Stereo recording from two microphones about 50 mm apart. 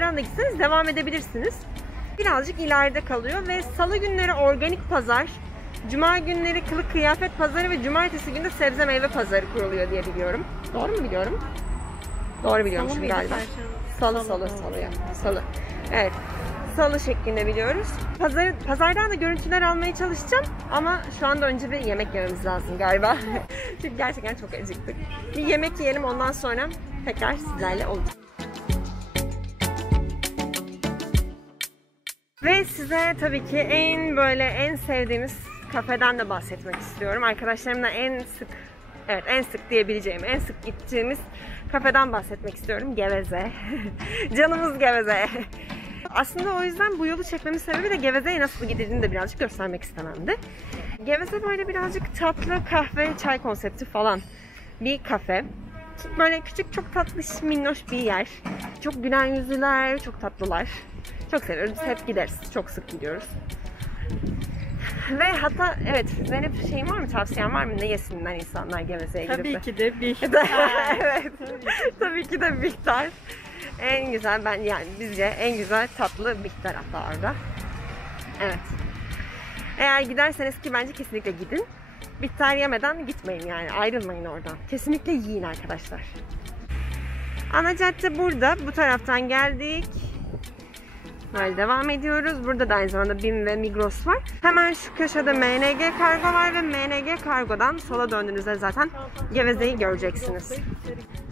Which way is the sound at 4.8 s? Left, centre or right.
Left.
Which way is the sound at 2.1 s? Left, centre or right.
Centre.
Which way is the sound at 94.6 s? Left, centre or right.
Centre.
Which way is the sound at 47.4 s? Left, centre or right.
Centre.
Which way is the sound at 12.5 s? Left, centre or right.
Left.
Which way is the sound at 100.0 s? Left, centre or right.
Left.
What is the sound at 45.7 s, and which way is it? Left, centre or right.
Music, centre.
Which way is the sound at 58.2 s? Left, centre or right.
Centre.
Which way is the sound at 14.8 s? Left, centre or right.
Left.